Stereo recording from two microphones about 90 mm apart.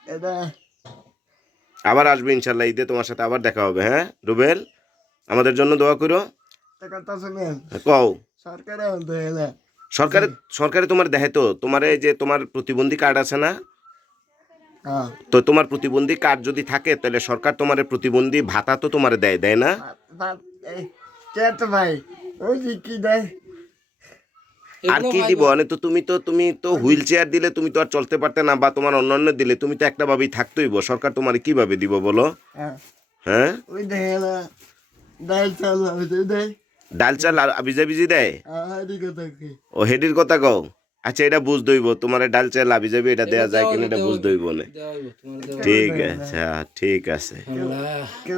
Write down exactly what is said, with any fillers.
আবার আসবে ইনশাল্লাহ, ঈদে তোমার সাথে আবার দেখা হবে। হ্যাঁ রুবেল, আমাদের জন্য দোয়া করো। কও সরকারে সরকারে তোমার দেখে তো, তোমার এই যে তোমার প্রতিবন্ধী কার্ড আছে না, তো তোমার প্রতিবন্ধী কার্ড যদি থাকে তাহলে সরকার তোমার প্রতিবন্ধী ভাতা তো তোমার দেয়, দেয় না? ভাই ওই কি দেয়, আর কি দিব? মানে তো তুমি তো তুমি তো হুইল চেয়ার দিলে তুমি তো আর চলতে পারতে না, বা তোমার অন্যান্য দিলে তুমি তো একটা ভাবেই থাকতেই, সরকার তোমার কিভাবে দিব বলো? হ্যাঁ ডাল চাল আবিজা বিজি দেয়। ও হেডির কথা কও। আচ্ছা এটা বুঝ দইব, তোমার ডাল চাল আবি যাবি এটা দেয়া যায় কিনা এটা বুঝ দইব না। ঠিক আছে, ঠিক আছে।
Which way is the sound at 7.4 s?
45° right (ahead or behind).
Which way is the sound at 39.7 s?
35° right (ahead or behind).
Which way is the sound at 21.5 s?
35° right (ahead or behind).